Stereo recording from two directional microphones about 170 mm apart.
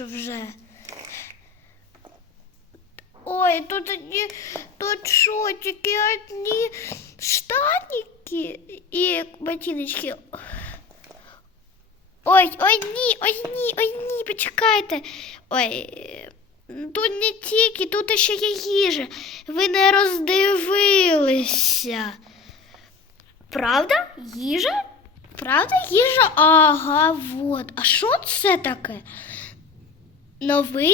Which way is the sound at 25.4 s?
10° left (ahead or behind).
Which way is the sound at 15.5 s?
5° left (ahead or behind).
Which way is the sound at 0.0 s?
15° left (ahead or behind).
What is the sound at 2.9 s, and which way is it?
A child's voice, 10° left (ahead or behind).